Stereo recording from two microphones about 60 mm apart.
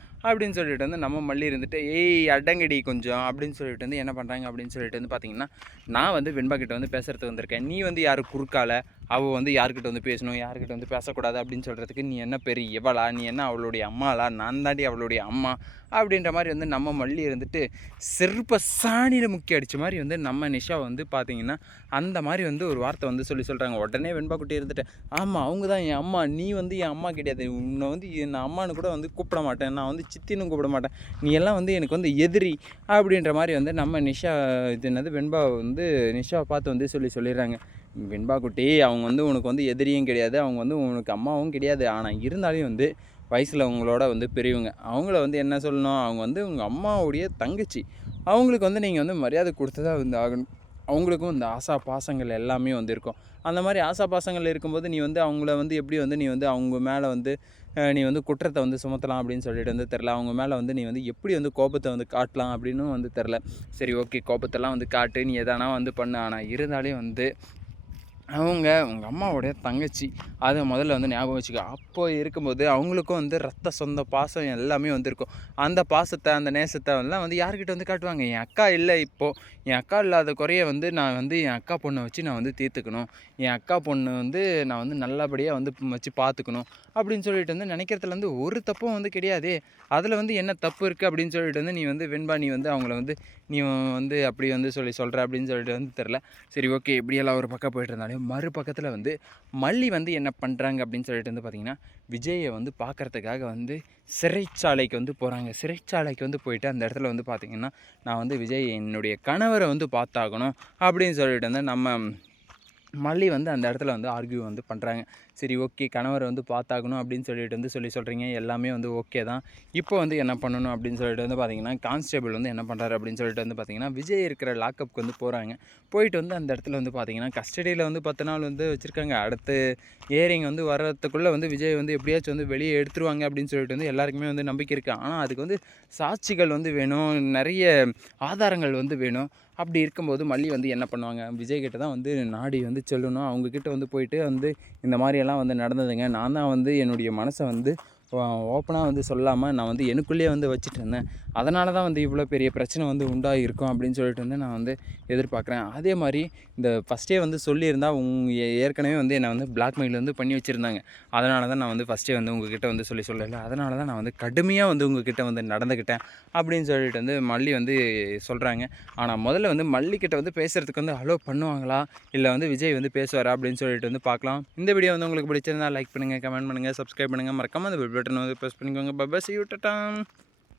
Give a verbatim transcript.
அப்படின்னு சொல்லிட்டு வந்து நம்ம மல்லி இருந்துட்டு ஏய் அடங்கடி கொஞ்சம் அப்படின்னு சொல்லிட்டு வந்து என்ன பண்ணுறாங்க அப்படின்னு சொல்லிட்டு வந்து பார்த்திங்கன்னா நான் வந்து வெண்பா கிட்ட வந்து பேசுகிறதுக்கு வந்திருக்கேன். நீ வந்து யாரு குறுக்கால அவள் வந்து யார்கிட்ட வந்து பேசணும் யார்கிட்ட வந்து பேசக்கூடாது அப்படின்னு சொல்கிறதுக்கு நீ என்ன பெரிய எவளா, நீ என்ன அவளுடைய அம்மாளா, நான் தாண்டி அவளுடைய அம்மா அப்படின்ற மாதிரி வந்து நம்ம மல்லி இருந்துட்டு செருப்ப சாணியில் முக்கிய அடித்த மாதிரி வந்து நம்ம நிஷா வந்து பார்த்திங்கன்னா அந்த மாதிரி வந்து ஒரு வார்த்தை வந்து சொல்லி சொல்கிறாங்க. உடனே வெண்பா குட்டி இருந்துட்டு ஆமாம் அவங்க தான் என் அம்மா, நீ வந்து என் அம்மா கிடையாது, உன்னை வந்து என் அம்மானு கூட வந்து கூப்பிட மாட்டேன், நான் வந்து சித்தின்னு கூப்பிட மாட்டேன், நீ எல்லாம் வந்து எனக்கு வந்து எதிரி அப்படின்ற மாதிரி வந்து நம்ம நிஷா இது என்னது வெண்பா வந்து நிஷாவை பார்த்து வந்து சொல்லி சொல்லிடுறாங்க. வெண்பா குட்டி அவங்க வந்து உனக்கு வந்து எதிரியும் கிடையாது, அவங்க வந்து உனக்கு அம்மாவும் கிடையாது, ஆனால் இருந்தாலும் வந்து வயசில் அவங்களோட வந்து பெரியவங்க, அவங்கள வந்து என்ன சொல்லணும், அவங்க வந்து உங்கள் அம்மாவுடைய தங்கச்சி, அவங்களுக்கு வந்து நீங்கள் வந்து மரியாதை கொடுத்ததா வந்து ஆகணும். அவங்களுக்கும் இந்த ஆசா பாசங்கள் எல்லாமே வந்து இருக்கும். அந்த மாதிரி ஆசா பாசங்கள் இருக்கும்போது நீ வந்து அவங்கள வந்து எப்படி வந்து நீ வந்து அவங்க மேலே வந்து நீ வந்து குற்றத்தை வந்து சுமத்தலாம் அப்படின்னு சொல்லிட்டு வந்து தெரில, அவங்க மேலே வந்து நீ வந்து எப்படி வந்து கோபத்தை வந்து காட்டலாம் அப்படின்னு வந்து தெரில. சரி ஓகே கோபத்தெல்லாம் வந்து காட்டு, நீ எதானா வந்து பண்ணு, ஆனால் இருந்தாலே வந்து அவங்க உங்கள் அம்மாவோடைய தங்கச்சி, அதை முதல்ல வந்து ஞாபகம் வச்சுக்க. அப்போ இருக்கும்போது அவங்களுக்கும் வந்து ரத்த சொந்த பாசம் எல்லாமே வந்துருக்கும். அந்த பாசத்தை அந்த நேசத்தை எல்லாம் வந்து யார்கிட்ட வந்து காட்டுவாங்க, என் அக்கா இல்லை, இப்போது என் அக்கா இல்லாத குறைய வந்து நான் வந்து என் அக்கா பொண்ணை வச்சு நான் வந்து தீர்த்துக்கணும், என் அக்கா பொண்ணு வந்து நான் வந்து நல்லபடியாக வந்து வச்சு பார்த்துக்கணும் அப்படின்னு சொல்லிட்டு வந்து நினைக்கிறதுல வந்து ஒரு தப்பும் வந்து கிடையாது. அதில் வந்து என்ன தப்பு இருக்குது அப்படின்னு சொல்லிட்டு வந்து நீ வந்து வெண்பா நீ வந்து அவங்கள வந்து நீ வந்து அப்படி வந்து சொல்லி சொல்கிற அப்படின்னு சொல்லிட்டு வந்து தெரில. சரி ஓகே இப்படியெல்லாம் ஒரு பக்கம் போய்ட்டு இருந்தாலும் மறுபக்கத்தில் வந்து மல்லி வந்து என்ன பண்ணுறாங்க அப்படின்னு சொல்லிட்டு வந்து பார்த்திங்கன்னா விஜயை வந்து பார்க்குறதுக்காக வந்து சிறைச்சாலைக்கு வந்து போகிறாங்க. சிறைச்சாலைக்கு வந்து போயிட்டு அந்த இடத்துல வந்து பார்த்திங்கன்னா நான் வந்து விஜய் என்னுடைய கணவரை வந்து பார்த்தாகணும் அப்படின்னு சொல்லிட்டு வந்து நம்ம மல்லி வந்து அந்த இடத்துல வந்து ஆர்கியூ வந்து பண்ணுறாங்க. சரி ஓகே கணவரை வந்து பார்த்தாகணும் அப்படின்னு சொல்லிட்டு வந்து சொல்லி சொல்கிறீங்க, எல்லாமே வந்து ஓகே தான். இப்போ வந்து என்ன பண்ணணும் அப்படின்னு சொல்லிட்டு வந்து பார்த்திங்கன்னா கான்ஸ்டேபிள் வந்து என்ன பண்ணுறாரு அப்படின்னு சொல்லிட்டு வந்து பார்த்திங்கன்னா விஜய் இருக்கிற லாக்கப்புக்கு வந்து போகிறாங்க. போயிட்டு வந்து அந்த இடத்துல வந்து பார்த்திங்கன்னா கஸ்டடியில் வந்து பத்து நாள் வந்து வச்சுருக்காங்க. அடுத்து ஏரிங் வந்து வர்றதுக்குள்ளே வந்து விஜய் வந்து எப்படியாச்சும் வந்து வெளியே எடுத்துருவாங்க அப்படின்னு சொல்லிட்டு வந்து எல்லாருக்குமே வந்து நம்பிக்கை இருக்குது. ஆனால் அதுக்கு வந்து சாட்சிகள் வந்து வேணும், நிறைய ஆதாரங்கள் வந்து வேணும். அப்படி இருக்கும்போது மல்லி வந்து என்ன பண்ணுவாங்க, விஜய்கிட்ட தான் வந்து நாடி வந்து சொல்லணும். அவங்கக்கிட்ட வந்து போயிட்டு வந்து இந்த மாதிரியெல்லாம் வந்து நடந்ததுங்க, நான் தான் வந்து என்னுடைய மனசை வந்து ஓப்பனாக வந்து சொல்லாமல் நான் வந்து எனக்குள்ளேயே வந்து வச்சுட்டு இருந்தேன், அதனால தான் வந்து இவ்வளோ பெரிய பிரச்சனை வந்து உண்டாகிருக்கும் அப்படின்னு சொல்லிட்டு வந்து நான் வந்து எதிர்பார்க்குறேன். அதே மாதிரி இந்த ஃபஸ்ட்டே வந்து சொல்லியிருந்தால் உங்க ஏற்கனவே வந்து என்னை வந்து பிளாக்மெயில் வந்து பண்ணி வச்சுருந்தாங்க, அதனால தான் நான் வந்து ஃபஸ்ட்டே வந்து உங்ககிட்ட வந்து சொல்லி சொல்லலை, அதனால தான் நான் வந்து கடுமையாக வந்து உங்ககிட்ட வந்து நடந்துக்கிட்டேன் அப்படின்னு சொல்லிட்டு வந்து மல்லி வந்து சொல்கிறாங்க. ஆனால் முதல்ல வந்து மல்லிக்கிட்ட வந்து பேசுகிறதுக்கு வந்து அலோ பண்ணுவாங்களா இல்லை வந்து விஜய் வந்து பேசுவாரா அப்படின்னு சொல்லிட்டு வந்து பார்க்கலாம். இந்த வீடியோ வந்து உங்களுக்கு பிடிச்சிருந்தால் லைக் பண்ணுங்கள், கமெண்ட் பண்ணுங்கள், சப்ஸ்கிரைப் பண்ணுங்கள், மறக்காமல் அந்த பெல் பட்டன் வந்து ப்ரெஸ் பண்ணிக்கோங்க. By by, see you, ta-ta.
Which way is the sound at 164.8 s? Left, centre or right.
Left.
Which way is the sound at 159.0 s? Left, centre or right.
Centre.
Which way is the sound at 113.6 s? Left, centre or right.
Left.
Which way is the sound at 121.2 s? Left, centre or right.
Left.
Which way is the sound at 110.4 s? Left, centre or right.
Left.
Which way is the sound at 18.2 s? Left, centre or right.
Left.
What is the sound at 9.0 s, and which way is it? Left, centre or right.
Speech, left.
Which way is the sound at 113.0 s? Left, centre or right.
Left.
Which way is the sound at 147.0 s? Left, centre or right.
Right.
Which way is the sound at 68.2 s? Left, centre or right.
Left.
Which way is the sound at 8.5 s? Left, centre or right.
Left.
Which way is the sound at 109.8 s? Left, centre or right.
Centre.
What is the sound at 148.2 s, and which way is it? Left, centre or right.
Speech, right.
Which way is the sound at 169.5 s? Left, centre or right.
Left.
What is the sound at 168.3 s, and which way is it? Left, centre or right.
Speech, left.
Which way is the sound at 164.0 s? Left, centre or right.
Left.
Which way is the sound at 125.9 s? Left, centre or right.
Left.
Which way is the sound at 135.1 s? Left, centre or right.
Left.